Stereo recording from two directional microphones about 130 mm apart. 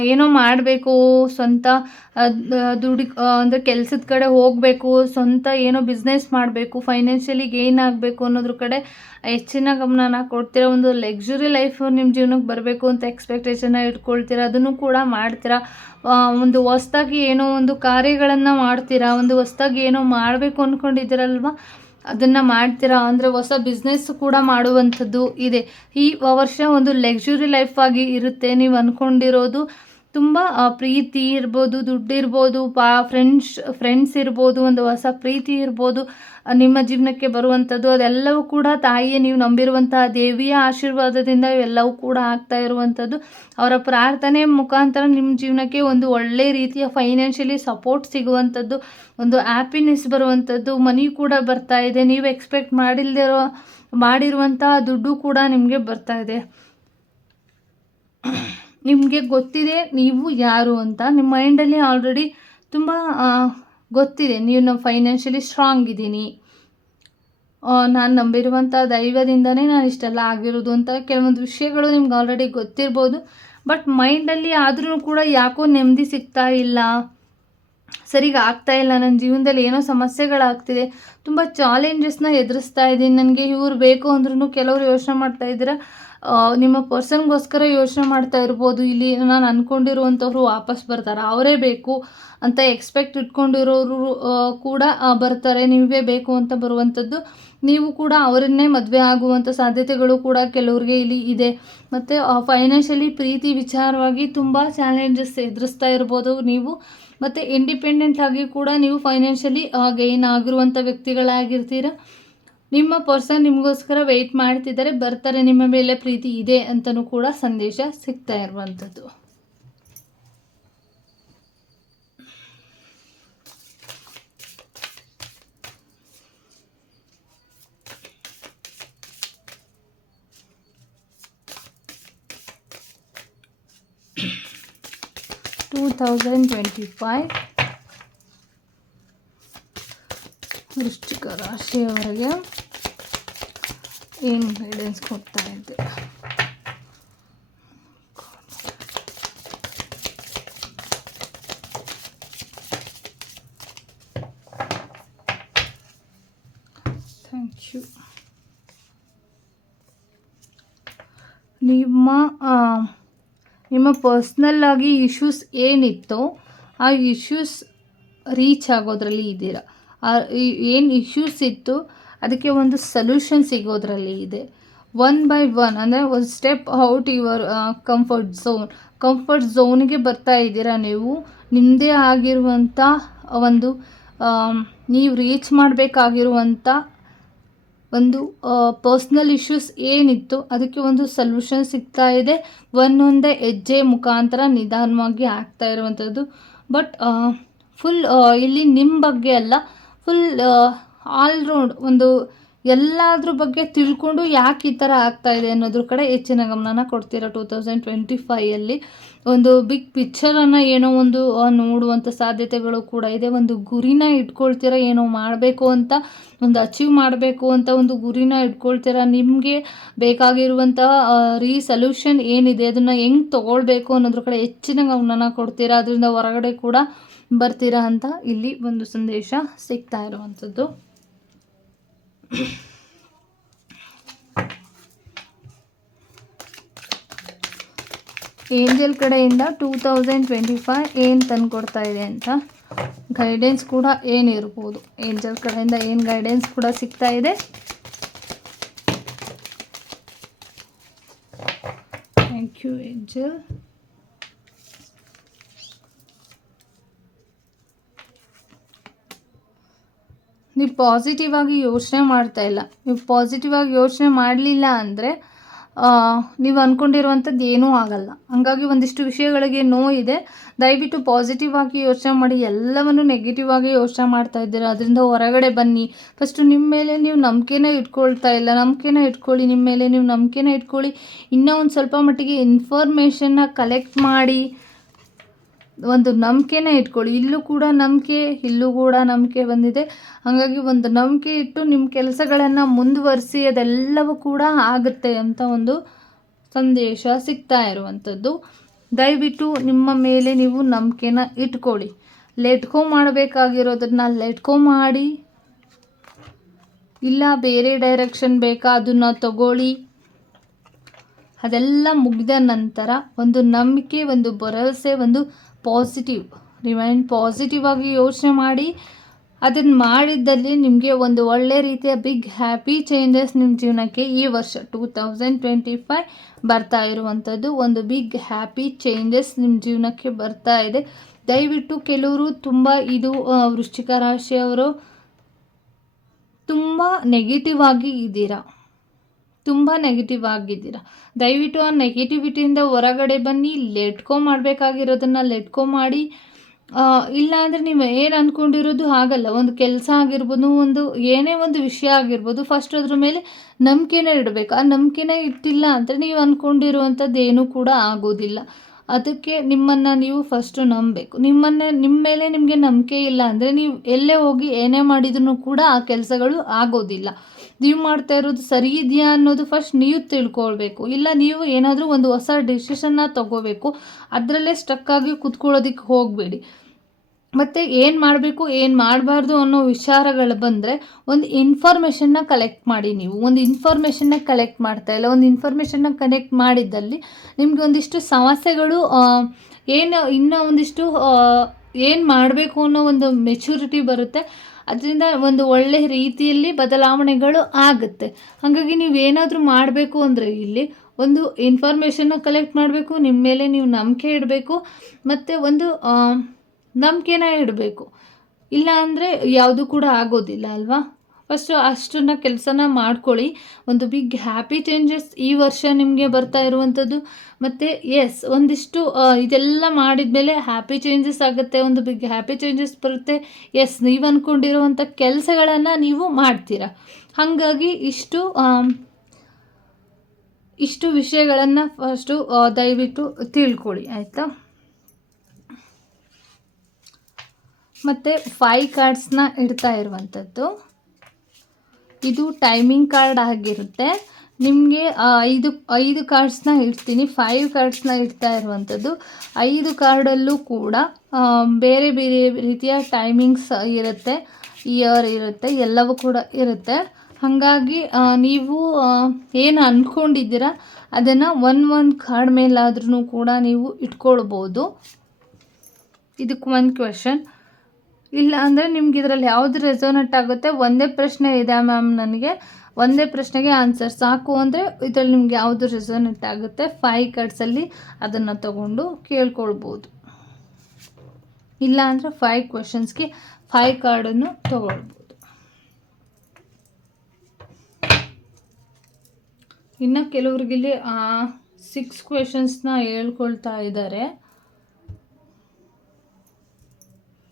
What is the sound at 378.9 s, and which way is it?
Speech, 45° left (ahead or behind).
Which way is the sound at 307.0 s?
25° left (ahead or behind).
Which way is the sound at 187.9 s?
35° left (ahead or behind).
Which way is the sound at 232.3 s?
65° left (ahead or behind).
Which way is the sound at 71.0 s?
30° left (ahead or behind).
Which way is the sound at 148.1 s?
30° left (ahead or behind).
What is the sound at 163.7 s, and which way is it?
Speech, 25° left (ahead or behind).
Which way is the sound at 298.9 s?
15° left (ahead or behind).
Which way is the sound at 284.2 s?
20° left (ahead or behind).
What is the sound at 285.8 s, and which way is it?
A woman's voice, 25° left (ahead or behind).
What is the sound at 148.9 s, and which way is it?
Shuffling cards, 35° left (ahead or behind).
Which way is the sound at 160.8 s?
25° left (ahead or behind).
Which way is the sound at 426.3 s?
45° left (ahead or behind).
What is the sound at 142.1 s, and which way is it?
Shuffling cards, 30° left (ahead or behind).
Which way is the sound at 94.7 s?
35° left (ahead or behind).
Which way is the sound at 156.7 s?
25° left (ahead or behind).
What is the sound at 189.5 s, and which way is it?
A woman's voice, 35° left (ahead or behind).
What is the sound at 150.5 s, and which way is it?
Crumpling, 30° left (ahead or behind).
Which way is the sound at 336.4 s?
40° left (ahead or behind).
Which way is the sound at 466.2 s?
10° left (ahead or behind).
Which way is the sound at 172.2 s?
20° left (ahead or behind).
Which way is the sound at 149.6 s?
45° left (ahead or behind).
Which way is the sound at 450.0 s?
30° left (ahead or behind).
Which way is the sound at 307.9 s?
30° left (ahead or behind).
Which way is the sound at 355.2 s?
35° left (ahead or behind).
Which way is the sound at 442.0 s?
35° left (ahead or behind).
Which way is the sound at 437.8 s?
35° left (ahead or behind).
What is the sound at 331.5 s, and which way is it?
A woman's voice, 35° left (ahead or behind).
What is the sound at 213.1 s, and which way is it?
Speech, 45° left (ahead or behind).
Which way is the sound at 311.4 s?
35° left (ahead or behind).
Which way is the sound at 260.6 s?
30° left (ahead or behind).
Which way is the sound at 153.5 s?
25° left (ahead or behind).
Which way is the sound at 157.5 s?
35° left (ahead or behind).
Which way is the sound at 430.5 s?
40° left (ahead or behind).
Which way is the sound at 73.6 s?
15° left (ahead or behind).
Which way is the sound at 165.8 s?
25° left (ahead or behind).